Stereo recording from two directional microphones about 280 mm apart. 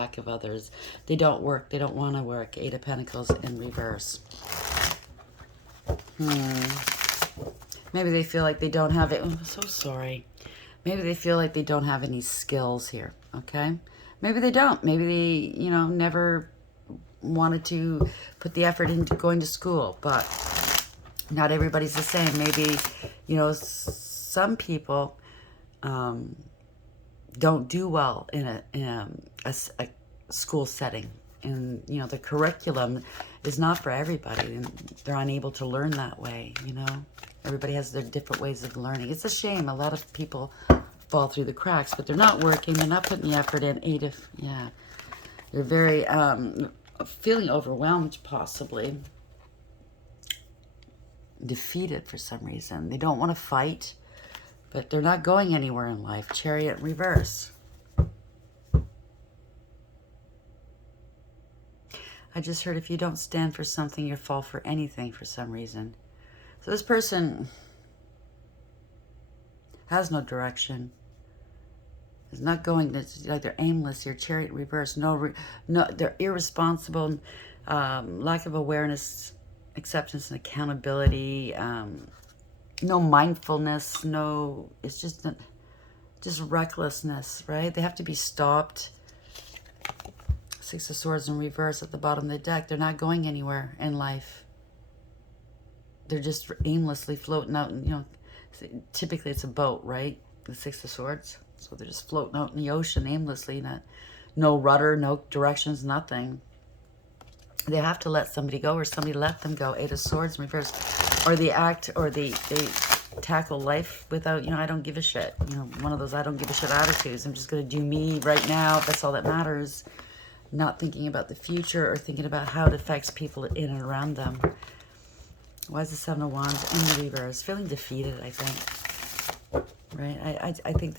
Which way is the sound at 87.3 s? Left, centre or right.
Centre.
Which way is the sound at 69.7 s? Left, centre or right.
Centre.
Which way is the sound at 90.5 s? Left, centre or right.
Centre.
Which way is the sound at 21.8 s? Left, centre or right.
Centre.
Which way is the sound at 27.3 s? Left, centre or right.
Centre.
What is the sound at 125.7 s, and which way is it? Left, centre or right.
Speech, centre.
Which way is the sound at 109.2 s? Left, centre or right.
Centre.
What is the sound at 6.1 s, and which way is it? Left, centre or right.
Speech, centre.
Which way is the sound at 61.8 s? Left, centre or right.
Centre.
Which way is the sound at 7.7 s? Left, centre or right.
Centre.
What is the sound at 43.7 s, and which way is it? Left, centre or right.
Speech, centre.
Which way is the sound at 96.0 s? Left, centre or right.
Centre.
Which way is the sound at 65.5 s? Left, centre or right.
Centre.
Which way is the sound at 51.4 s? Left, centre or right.
Centre.